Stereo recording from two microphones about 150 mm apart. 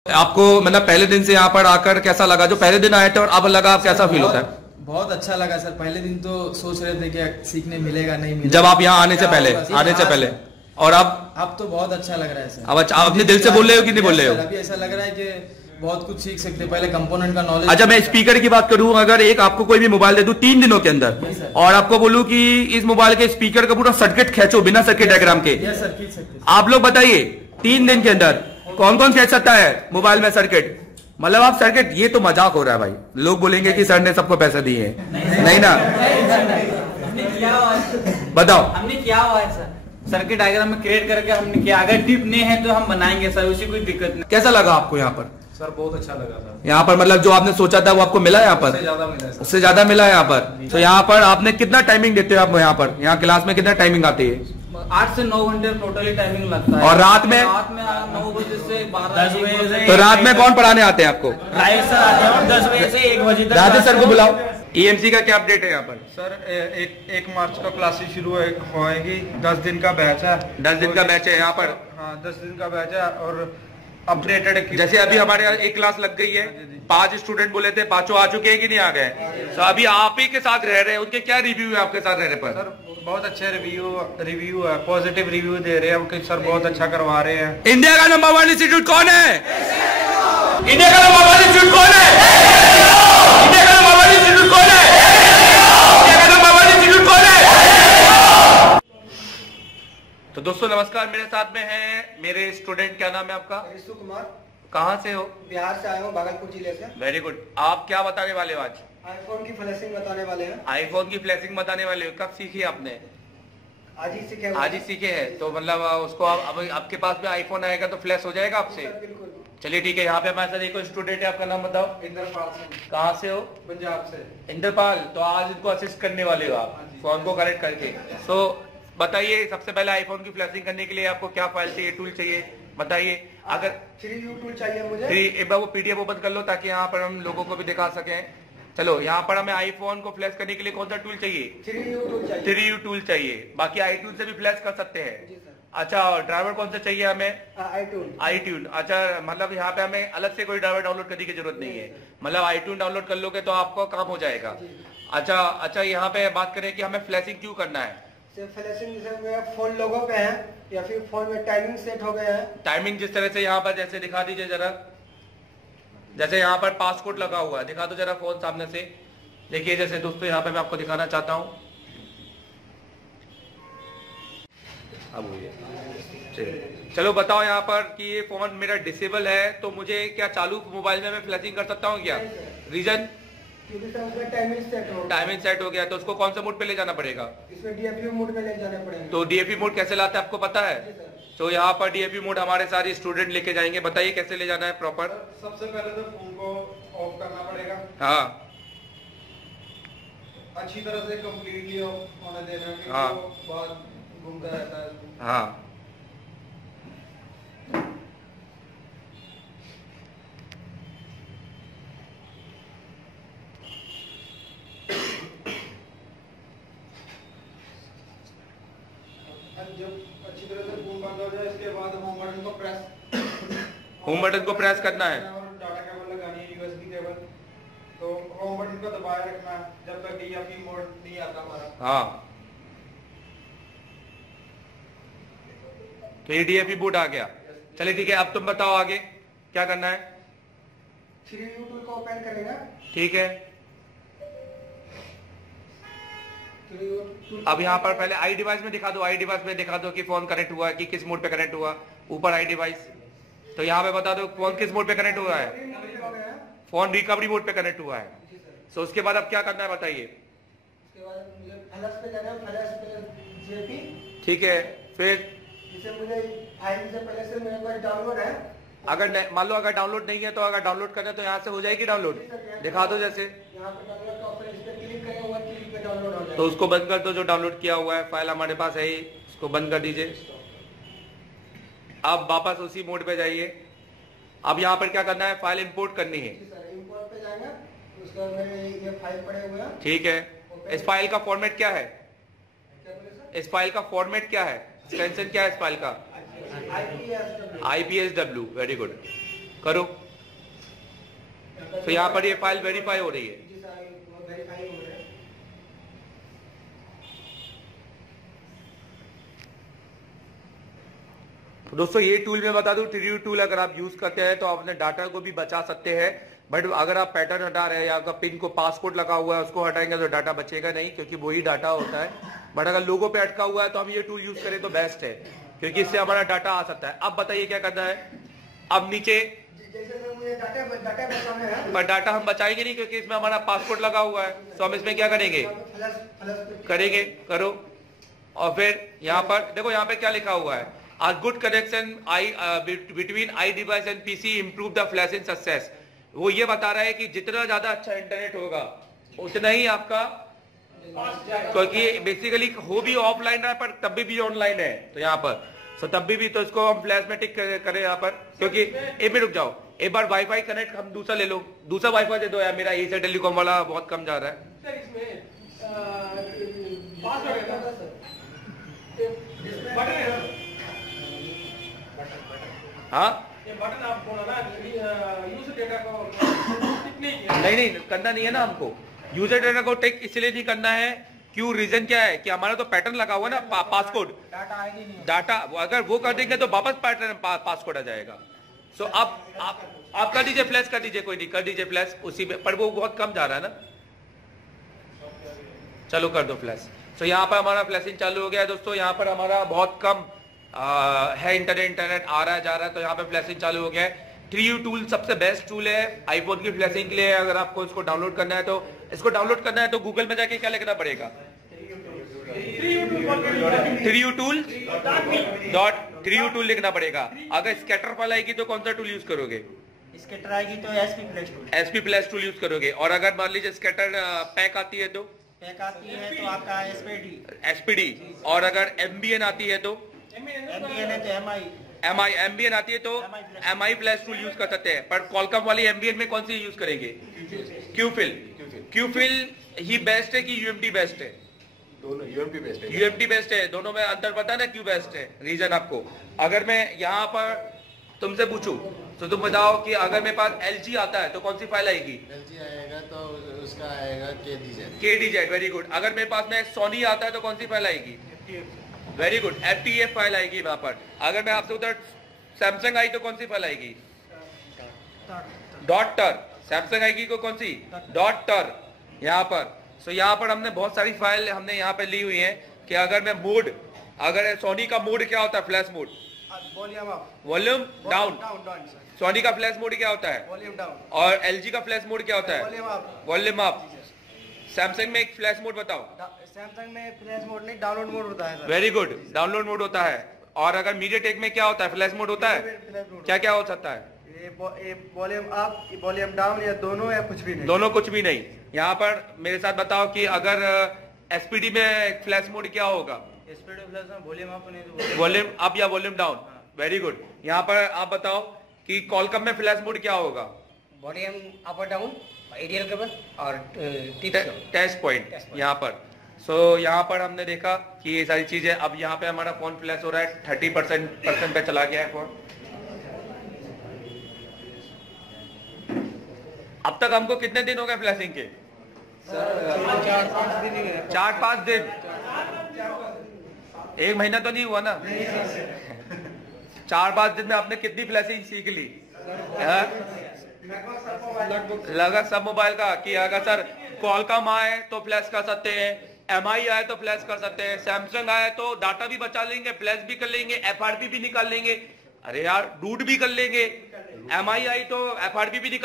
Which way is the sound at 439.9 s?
5° left (ahead or behind).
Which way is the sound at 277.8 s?
10° right (ahead or behind).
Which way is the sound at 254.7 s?
10° right (ahead or behind).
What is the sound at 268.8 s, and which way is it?
A man's voice, 25° right (ahead or behind).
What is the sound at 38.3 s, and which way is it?
A man's voice, 15° left (ahead or behind).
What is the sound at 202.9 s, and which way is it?
A man's voice, 5° left (ahead or behind).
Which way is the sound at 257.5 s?
15° right (ahead or behind).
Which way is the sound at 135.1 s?
15° right (ahead or behind).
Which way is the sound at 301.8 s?
5° right (ahead or behind).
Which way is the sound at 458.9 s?
Centre (ahead or behind).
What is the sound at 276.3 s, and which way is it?
A man's voice, 15° right (ahead or behind).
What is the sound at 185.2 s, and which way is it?
A man's voice, 5° right (ahead or behind).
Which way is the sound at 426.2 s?
Centre (ahead or behind).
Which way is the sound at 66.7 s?
Centre (ahead or behind).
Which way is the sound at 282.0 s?
10° right (ahead or behind).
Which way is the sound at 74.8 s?
25° right (ahead or behind).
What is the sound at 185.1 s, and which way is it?
A man's voice, centre (ahead or behind).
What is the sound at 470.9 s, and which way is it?
A man's voice, centre (ahead or behind).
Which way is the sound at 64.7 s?
10° right (ahead or behind).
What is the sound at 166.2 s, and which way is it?
A man's voice, centre (ahead or behind).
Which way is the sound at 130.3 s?
15° right (ahead or behind).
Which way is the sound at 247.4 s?
15° right (ahead or behind).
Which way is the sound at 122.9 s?
15° left (ahead or behind).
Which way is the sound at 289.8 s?
10° right (ahead or behind).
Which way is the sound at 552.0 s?
Centre (ahead or behind).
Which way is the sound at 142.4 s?
10° right (ahead or behind).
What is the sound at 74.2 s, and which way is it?
A man's voice, centre (ahead or behind).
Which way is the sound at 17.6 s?
5° left (ahead or behind).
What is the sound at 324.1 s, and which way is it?
A man's voice, 20° right (ahead or behind).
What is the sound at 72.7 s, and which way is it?
A man's voice, centre (ahead or behind).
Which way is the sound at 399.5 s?
Centre (ahead or behind).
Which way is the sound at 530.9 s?
15° right (ahead or behind).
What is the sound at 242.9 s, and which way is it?
A man's voice, 15° right (ahead or behind).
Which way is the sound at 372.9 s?
10° right (ahead or behind).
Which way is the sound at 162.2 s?
Centre (ahead or behind).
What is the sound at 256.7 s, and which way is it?
A man's voice, centre (ahead or behind).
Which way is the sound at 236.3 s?
5° right (ahead or behind).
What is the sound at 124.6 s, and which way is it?
A man's voice, 20° left (ahead or behind).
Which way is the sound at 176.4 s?
10° right (ahead or behind).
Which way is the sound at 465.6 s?
Centre (ahead or behind).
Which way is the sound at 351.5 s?
5° right (ahead or behind).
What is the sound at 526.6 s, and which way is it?
A man's voice, 10° right (ahead or behind).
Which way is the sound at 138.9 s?
20° right (ahead or behind).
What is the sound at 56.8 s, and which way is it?
A man's voice, 15° left (ahead or behind).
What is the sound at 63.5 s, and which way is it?
A man's voice, 25° left (ahead or behind).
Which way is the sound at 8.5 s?
Centre (ahead or behind).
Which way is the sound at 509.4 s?
10° right (ahead or behind).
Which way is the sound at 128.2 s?
5° left (ahead or behind).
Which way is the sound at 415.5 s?
5° right (ahead or behind).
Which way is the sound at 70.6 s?
15° right (ahead or behind).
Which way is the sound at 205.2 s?
Centre (ahead or behind).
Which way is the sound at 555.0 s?
Centre (ahead or behind).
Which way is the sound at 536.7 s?
10° right (ahead or behind).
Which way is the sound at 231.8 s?
Centre (ahead or behind).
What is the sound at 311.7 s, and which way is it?
A man's voice, 15° right (ahead or behind).